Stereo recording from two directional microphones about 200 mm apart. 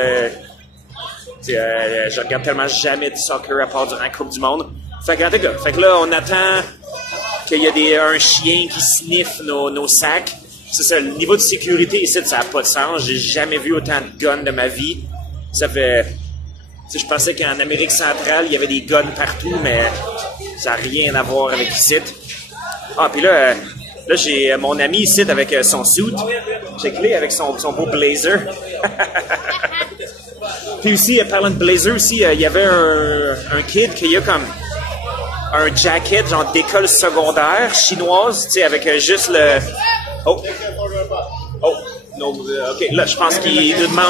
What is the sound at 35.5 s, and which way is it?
Speech, 10° left (ahead or behind).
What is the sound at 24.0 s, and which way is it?
Speech, centre (ahead or behind).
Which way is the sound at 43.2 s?
15° left (ahead or behind).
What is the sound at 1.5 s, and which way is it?
A man's voice, 15° left (ahead or behind).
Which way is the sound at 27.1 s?
10° right (ahead or behind).